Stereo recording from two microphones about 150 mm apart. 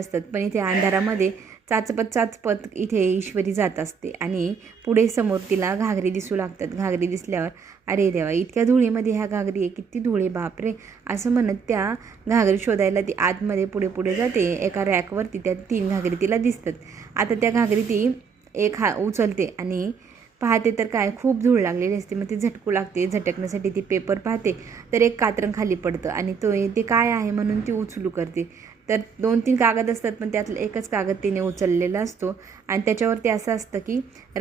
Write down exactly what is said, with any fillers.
असतात, पण इथे अंधारामध्ये चाचपत चाचपत इथे ईश्वरी जात असते आणि पुढे समोर तिला घागरी दिसू लागतात. घागरी दिसल्यावर अरे देवा, इतक्या धुळीमध्ये ह्या घागरी आहे, किती धुळे, बापरे असं म्हणत त्या घागरी शोधायला ती आतमध्ये पुढे पुढे जाते. एका रॅकवरती त्या तीन घागरी तिला दिसतात. आता त्या घागरी ती एक हा उचलते आणि पाहते तर काय, खूप धूळ लागलेली असते. मग ती झटकू लागते. झटकण्यासाठी ती पेपर पाहते तर एक कात्रण खाली पडतं आणि तो ते काय आहे म्हणून ती उचलू करते. तर दोन तीन कागद असतात, पण त्यातलं एकच कागद तिने उचललेला असतो आणि त्याच्यावरती असं असतं की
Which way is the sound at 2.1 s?
20° right (ahead or behind).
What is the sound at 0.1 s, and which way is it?
A woman's voice, 15° right (ahead or behind).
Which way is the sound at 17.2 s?
20° right (ahead or behind).